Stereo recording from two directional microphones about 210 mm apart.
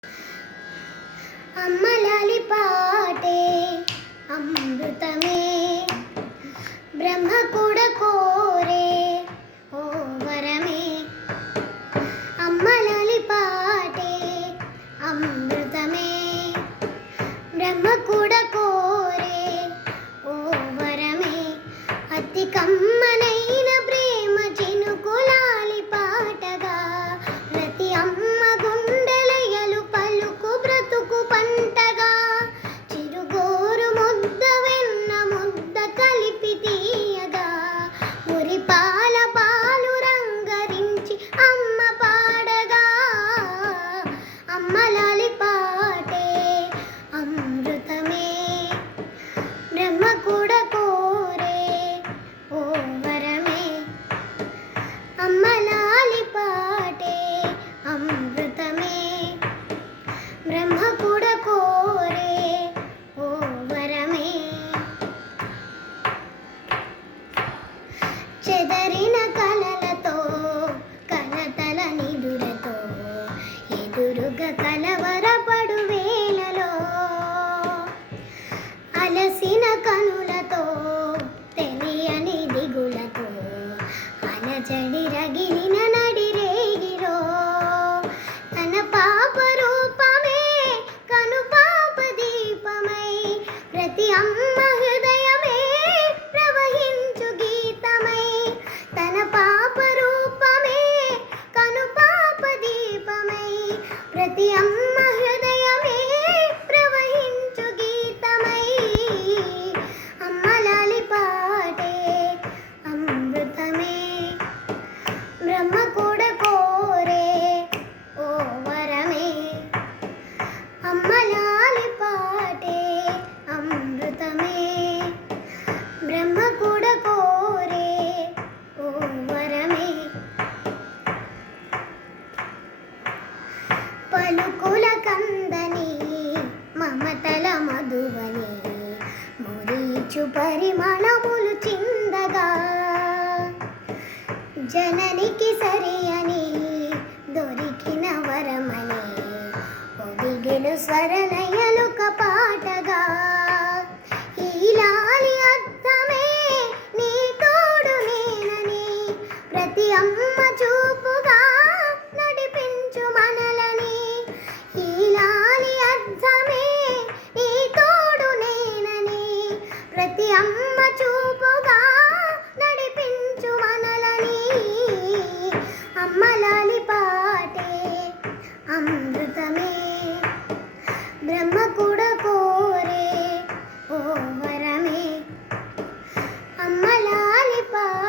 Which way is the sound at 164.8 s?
15° right (ahead or behind).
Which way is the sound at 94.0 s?
15° right (ahead or behind).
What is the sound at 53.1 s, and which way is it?
Music, 20° right (ahead or behind).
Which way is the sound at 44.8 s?
20° right (ahead or behind).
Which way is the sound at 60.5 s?
15° right (ahead or behind).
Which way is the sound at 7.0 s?
15° right (ahead or behind).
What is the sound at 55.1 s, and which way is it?
Child singing, 15° right (ahead or behind).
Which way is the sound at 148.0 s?
15° right (ahead or behind).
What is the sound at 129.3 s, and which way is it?
Child singing, 15° right (ahead or behind).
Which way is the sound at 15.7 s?
15° right (ahead or behind).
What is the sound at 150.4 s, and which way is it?
Child singing, 10° right (ahead or behind).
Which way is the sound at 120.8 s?
15° right (ahead or behind).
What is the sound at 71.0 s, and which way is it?
Child singing, 15° right (ahead or behind).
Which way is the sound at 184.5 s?
15° right (ahead or behind).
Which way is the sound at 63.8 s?
15° right (ahead or behind).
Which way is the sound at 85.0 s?
15° right (ahead or behind).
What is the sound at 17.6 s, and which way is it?
Child singing, 15° right (ahead or behind).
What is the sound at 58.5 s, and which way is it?
Child singing, 15° right (ahead or behind).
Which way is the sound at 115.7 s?
15° right (ahead or behind).